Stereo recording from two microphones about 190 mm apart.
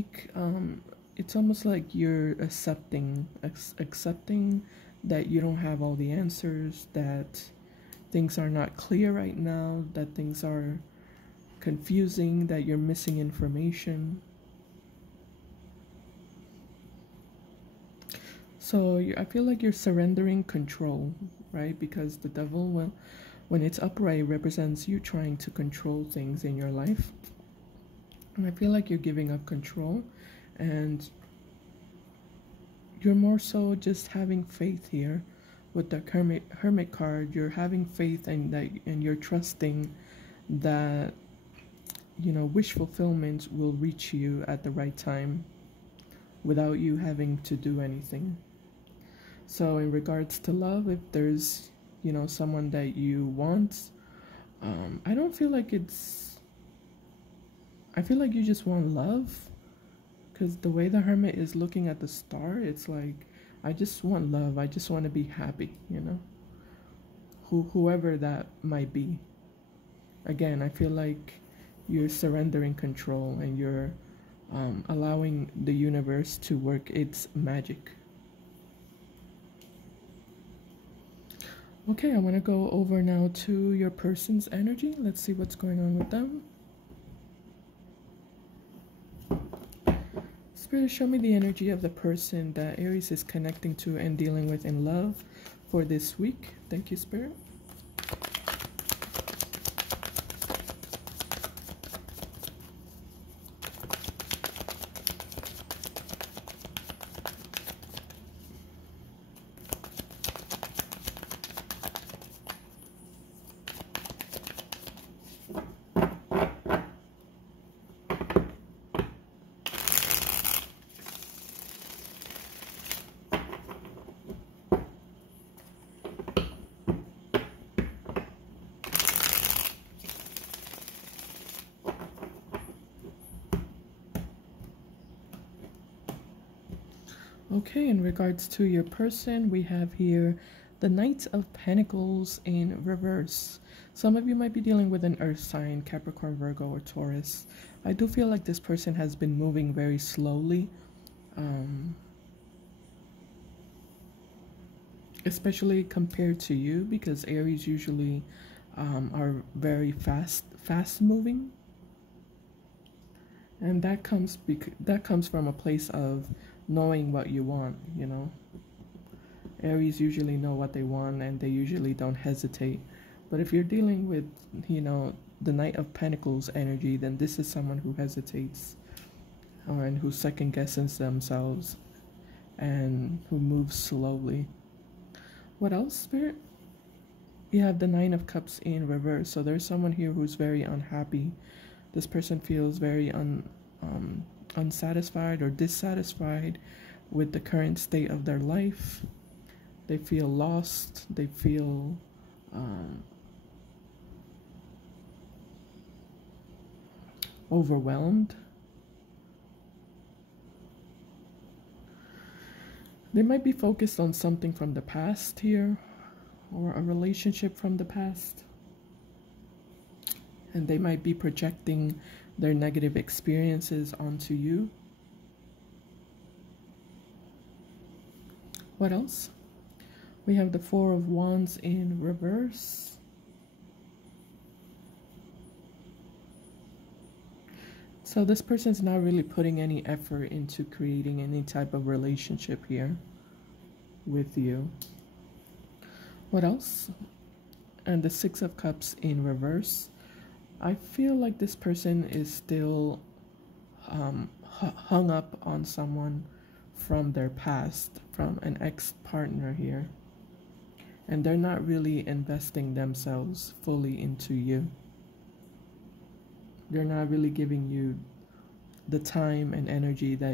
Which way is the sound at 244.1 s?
55° left (ahead or behind).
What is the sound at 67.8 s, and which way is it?
Speech, 60° left (ahead or behind).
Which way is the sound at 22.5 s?
60° left (ahead or behind).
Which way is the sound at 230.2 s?
65° left (ahead or behind).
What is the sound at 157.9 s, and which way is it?
Speech, 60° left (ahead or behind).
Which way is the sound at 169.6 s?
55° left (ahead or behind).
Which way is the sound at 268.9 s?
60° left (ahead or behind).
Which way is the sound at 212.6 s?
60° left (ahead or behind).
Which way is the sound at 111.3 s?
20° left (ahead or behind).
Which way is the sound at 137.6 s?
65° left (ahead or behind).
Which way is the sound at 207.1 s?
55° left (ahead or behind).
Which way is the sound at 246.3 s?
60° left (ahead or behind).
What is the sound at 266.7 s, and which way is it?
Speech, 55° left (ahead or behind).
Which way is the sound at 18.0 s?
60° left (ahead or behind).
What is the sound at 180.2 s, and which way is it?
Speech, 65° left (ahead or behind).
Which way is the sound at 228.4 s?
65° left (ahead or behind).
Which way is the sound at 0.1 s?
60° left (ahead or behind).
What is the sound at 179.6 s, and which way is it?
Speech, 60° left (ahead or behind).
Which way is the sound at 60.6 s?
60° left (ahead or behind).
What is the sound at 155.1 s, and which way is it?
Speech, 60° left (ahead or behind).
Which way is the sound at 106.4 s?
30° left (ahead or behind).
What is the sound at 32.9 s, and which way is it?
Speech, 55° left (ahead or behind).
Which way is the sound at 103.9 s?
30° left (ahead or behind).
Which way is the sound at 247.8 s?
60° left (ahead or behind).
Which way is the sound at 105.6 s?
20° left (ahead or behind).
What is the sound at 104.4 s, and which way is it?
Shuffling cards, 15° left (ahead or behind).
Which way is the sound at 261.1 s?
60° left (ahead or behind).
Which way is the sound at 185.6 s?
60° left (ahead or behind).